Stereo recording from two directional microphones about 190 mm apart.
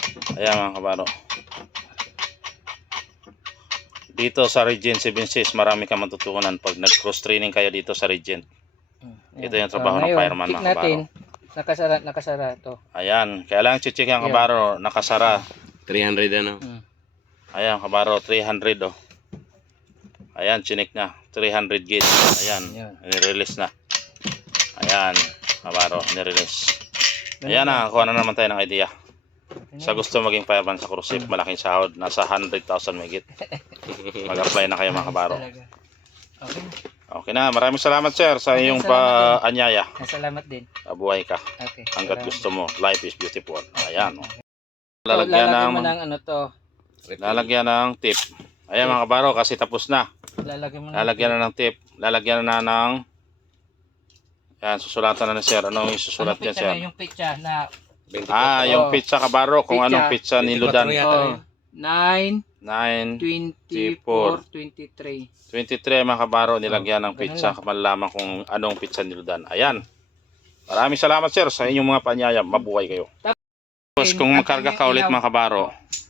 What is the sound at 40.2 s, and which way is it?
Cutlery, 15° left (ahead or behind).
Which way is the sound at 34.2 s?
5° right (ahead or behind).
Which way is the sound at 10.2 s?
5° right (ahead or behind).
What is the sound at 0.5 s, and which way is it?
Cutlery, 5° right (ahead or behind).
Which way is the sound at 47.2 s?
5° right (ahead or behind).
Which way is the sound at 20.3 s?
5° right (ahead or behind).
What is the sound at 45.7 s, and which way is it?
Speech, 20° left (ahead or behind).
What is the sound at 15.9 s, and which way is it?
Speech, 45° right (ahead or behind).